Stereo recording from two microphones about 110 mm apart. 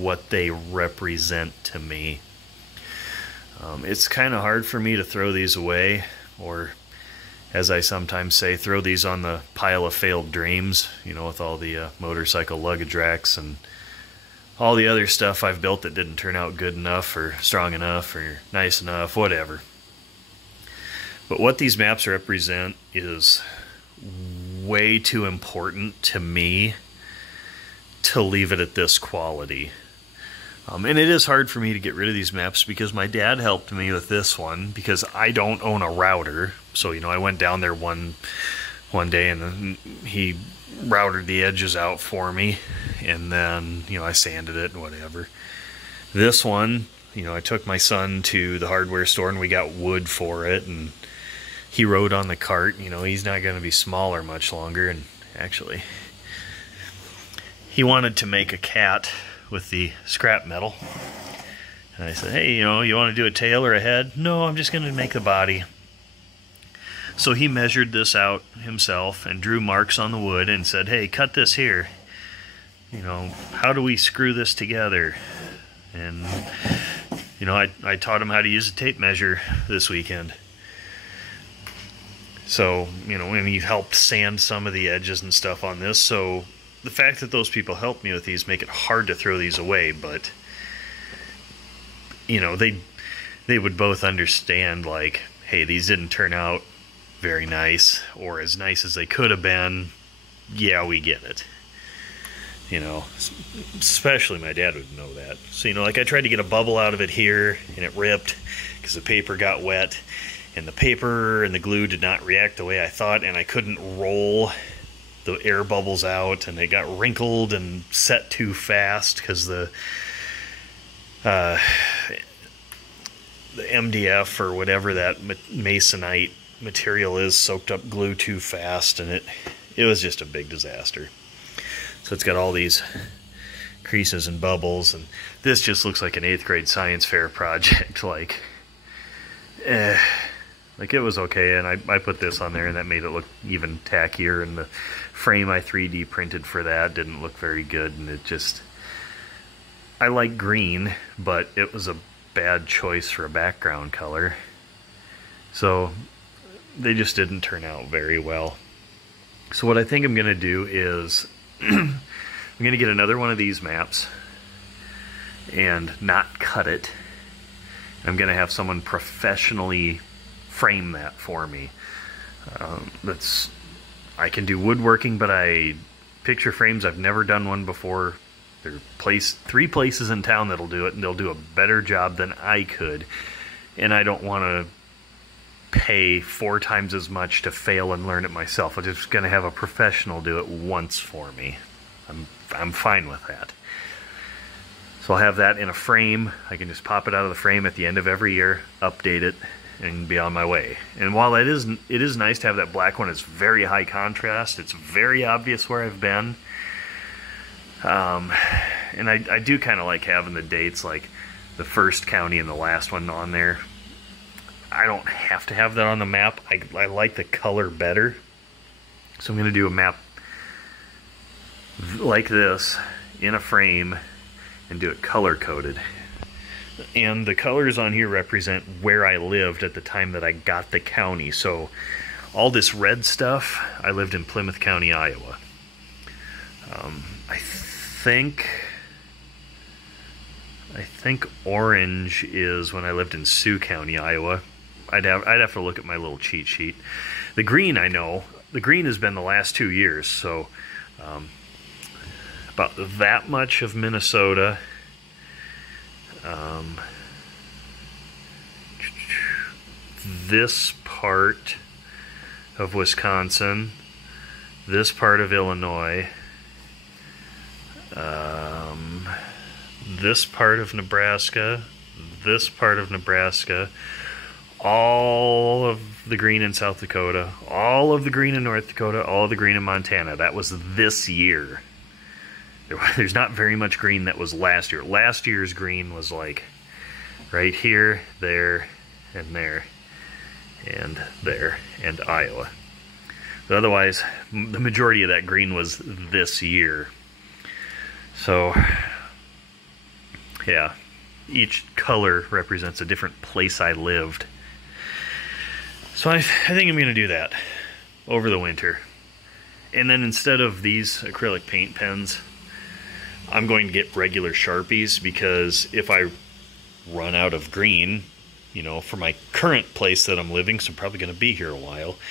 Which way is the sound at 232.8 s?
20° right (ahead or behind).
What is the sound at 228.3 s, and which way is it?
Speech, 35° right (ahead or behind).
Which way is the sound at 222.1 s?
25° right (ahead or behind).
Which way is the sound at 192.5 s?
40° right (ahead or behind).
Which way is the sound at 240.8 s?
25° right (ahead or behind).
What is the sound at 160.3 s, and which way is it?
Speech, 30° right (ahead or behind).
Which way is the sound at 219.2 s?
35° right (ahead or behind).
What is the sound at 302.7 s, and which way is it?
Speech, 30° right (ahead or behind).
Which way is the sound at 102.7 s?
15° right (ahead or behind).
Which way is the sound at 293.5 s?
25° right (ahead or behind).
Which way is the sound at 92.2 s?
25° right (ahead or behind).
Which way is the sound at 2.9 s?
25° right (ahead or behind).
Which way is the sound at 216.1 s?
40° right (ahead or behind).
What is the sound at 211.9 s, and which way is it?
Speech, 25° right (ahead or behind).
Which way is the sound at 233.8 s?
15° right (ahead or behind).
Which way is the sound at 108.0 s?
20° right (ahead or behind).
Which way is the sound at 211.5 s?
Centre (ahead or behind).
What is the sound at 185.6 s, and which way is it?
Speech, 50° right (ahead or behind).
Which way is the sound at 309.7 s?
20° right (ahead or behind).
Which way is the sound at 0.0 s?
10° right (ahead or behind).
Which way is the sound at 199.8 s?
45° right (ahead or behind).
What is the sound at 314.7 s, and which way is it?
Speech, 30° right (ahead or behind).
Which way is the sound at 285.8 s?
25° left (ahead or behind).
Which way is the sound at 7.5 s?
25° right (ahead or behind).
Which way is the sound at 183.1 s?
55° right (ahead or behind).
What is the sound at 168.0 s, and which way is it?
Speech, 30° right (ahead or behind).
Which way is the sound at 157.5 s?
35° right (ahead or behind).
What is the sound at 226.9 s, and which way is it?
Speech, 20° right (ahead or behind).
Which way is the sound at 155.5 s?
40° right (ahead or behind).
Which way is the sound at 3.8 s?
30° right (ahead or behind).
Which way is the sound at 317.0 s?
15° right (ahead or behind).